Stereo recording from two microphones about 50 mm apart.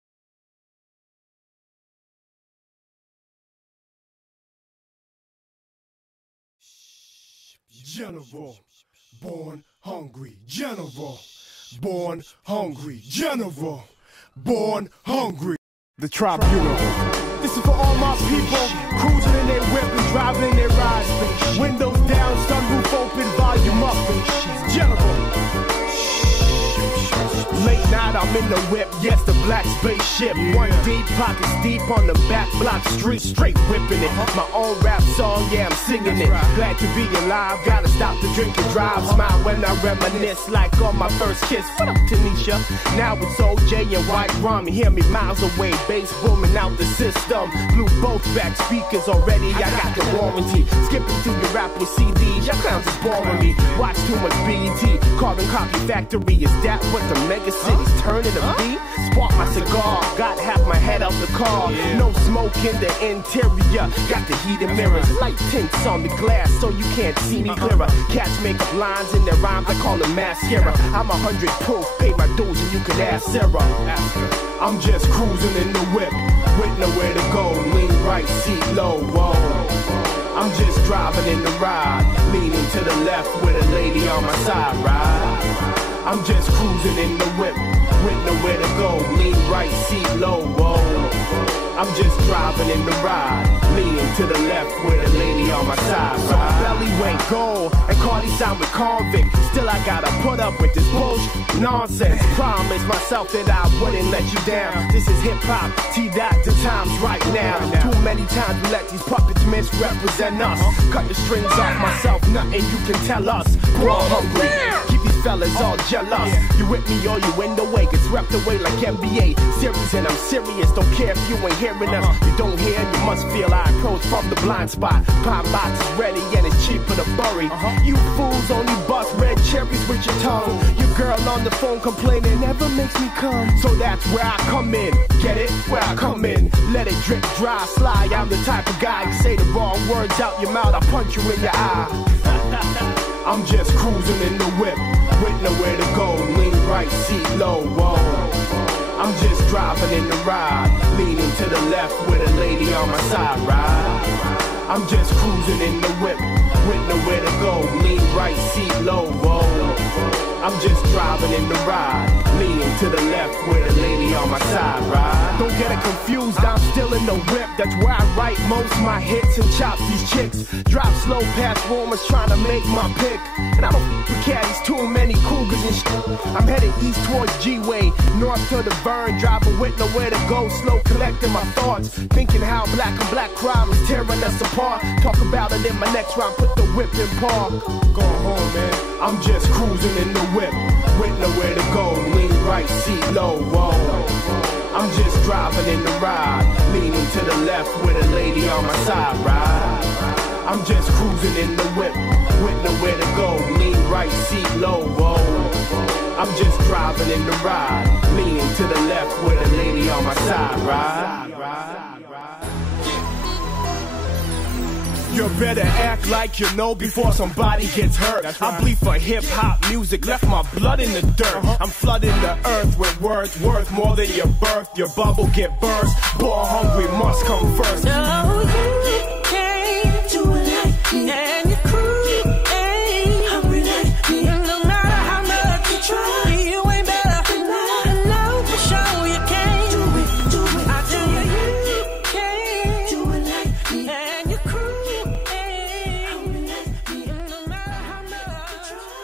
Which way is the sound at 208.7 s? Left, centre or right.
Left.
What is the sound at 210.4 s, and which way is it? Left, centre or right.
Music, centre.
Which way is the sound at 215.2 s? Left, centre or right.
Left.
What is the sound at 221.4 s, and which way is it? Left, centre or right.
Music, left.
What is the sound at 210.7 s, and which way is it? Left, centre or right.
Music, centre.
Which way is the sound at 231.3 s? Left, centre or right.
Left.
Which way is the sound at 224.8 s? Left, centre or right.
Left.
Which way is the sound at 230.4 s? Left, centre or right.
Left.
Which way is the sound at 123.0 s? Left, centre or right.
Centre.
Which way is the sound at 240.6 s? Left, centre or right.
Left.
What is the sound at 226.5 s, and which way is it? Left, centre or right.
Music, left.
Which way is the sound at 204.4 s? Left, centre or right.
Left.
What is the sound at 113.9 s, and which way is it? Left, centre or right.
Speech, centre.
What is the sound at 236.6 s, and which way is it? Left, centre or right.
Music, left.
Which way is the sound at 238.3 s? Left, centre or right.
Left.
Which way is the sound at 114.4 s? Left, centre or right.
Centre.